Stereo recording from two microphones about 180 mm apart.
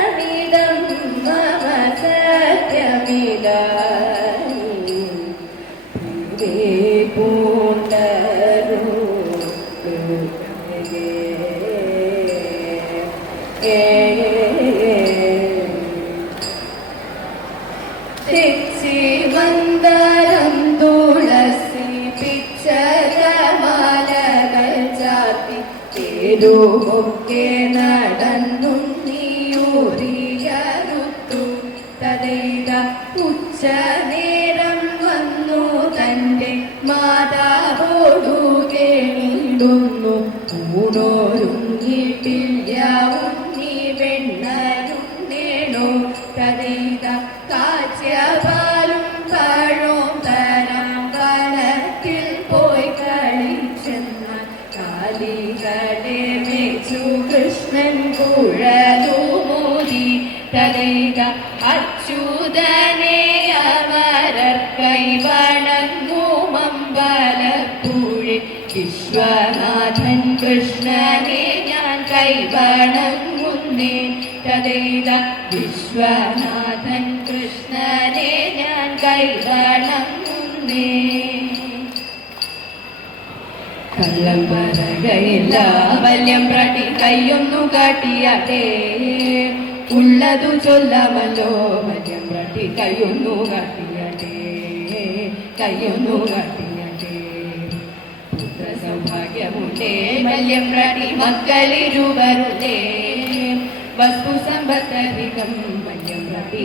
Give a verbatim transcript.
ൊക്കെ നടന്നു നീയൂറിയറുത്തു തതൈത ഉച്ച നേരം വന്നു തൻ്റെ മാതാവോടു കേണിടുന്നു ൂണോരുങ്ങിട്ടില്ല ഉണ്ണി വെണ്ണരുണ്ണേണോ തതൈത കാഴ്ചപാലും പഴോ തരാം വനത്തിൽ പോയി കളിച്ചെന്ന കാലികളെ കൃഷ്ണൻ കുഴലുമോദി തലൈക അച്യുതനെ അമരർക്കൈ വണങ്ങുമമ്പലപ്പുഴി വിശ്വനാഥൻ കൃഷ്ണനെ ഞാൻ കൈവണങ്ങുന്നേ തലൈക വിശ്വനാഥൻ കൃഷ്ണനെ ഞാൻ കൈവണങ്ങുന്നേ കള്ളം പറകയില്ല വല്യം പ്രതി കയ്യൊന്നു കാട്ടിയാട്ടെ ഉള്ളതു ചൊല്ലാമല്ലോ വല്യം പ്രതി കയ്യൊന്നു കാട്ടിയാട്ടെ കയ്യൊന്നു കാട്ടിയാട്ടെ പുത്ര സൗഭാഗ്യമുണ്ടേ വല്യം പ്രതി മക്കളിരുവരുണ്ടേ വസ്തു സമ്പത്തധികം വല്യം പ്രതി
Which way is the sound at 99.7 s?
50° right (ahead or behind).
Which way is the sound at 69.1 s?
50° right (ahead or behind).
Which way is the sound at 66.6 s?
55° right (ahead or behind).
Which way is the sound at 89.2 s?
55° right (ahead or behind).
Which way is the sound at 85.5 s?
50° right (ahead or behind).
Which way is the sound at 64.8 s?
50° right (ahead or behind).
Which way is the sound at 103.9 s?
50° right (ahead or behind).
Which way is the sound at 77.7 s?
55° right (ahead or behind).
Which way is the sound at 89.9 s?
50° right (ahead or behind).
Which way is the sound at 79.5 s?
55° right (ahead or behind).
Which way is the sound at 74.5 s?
50° right (ahead or behind).